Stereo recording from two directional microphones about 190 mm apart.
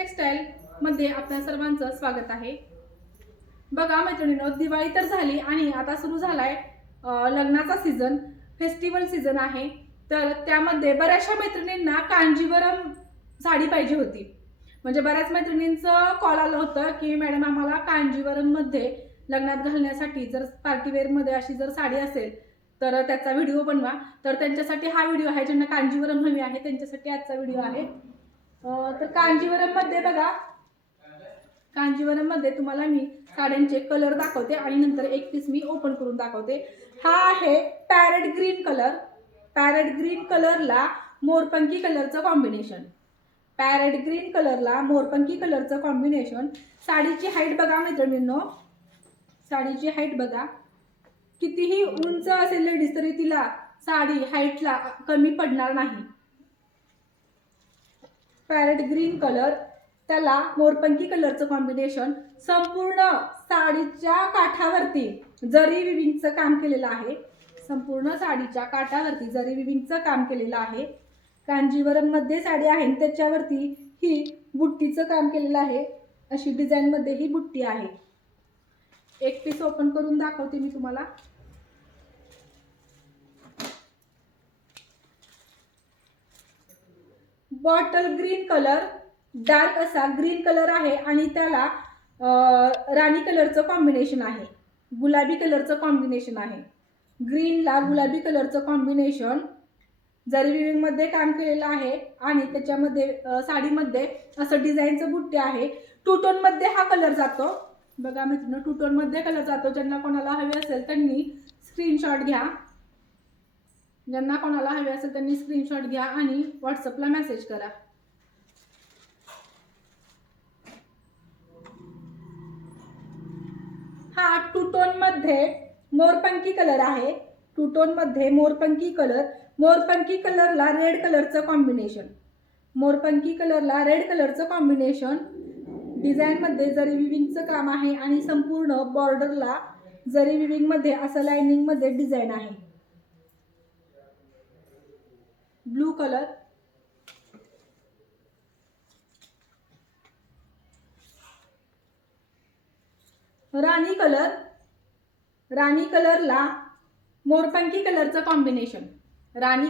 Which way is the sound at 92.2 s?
20° right (ahead or behind).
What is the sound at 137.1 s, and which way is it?
A woman's voice, 20° right (ahead or behind).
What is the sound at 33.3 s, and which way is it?
A woman's voice, 20° right (ahead or behind).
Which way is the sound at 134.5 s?
15° right (ahead or behind).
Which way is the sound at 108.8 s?
20° right (ahead or behind).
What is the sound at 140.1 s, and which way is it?
A woman's voice, 15° right (ahead or behind).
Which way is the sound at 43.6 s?
20° right (ahead or behind).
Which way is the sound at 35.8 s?
20° right (ahead or behind).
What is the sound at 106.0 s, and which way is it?
A woman's voice, 20° right (ahead or behind).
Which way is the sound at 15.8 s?
20° right (ahead or behind).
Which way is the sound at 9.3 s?
20° right (ahead or behind).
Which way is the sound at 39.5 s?
20° right (ahead or behind).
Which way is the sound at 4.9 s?
20° right (ahead or behind).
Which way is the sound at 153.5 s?
15° right (ahead or behind).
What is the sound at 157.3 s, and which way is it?
A woman's voice, 20° right (ahead or behind).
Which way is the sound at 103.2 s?
20° right (ahead or behind).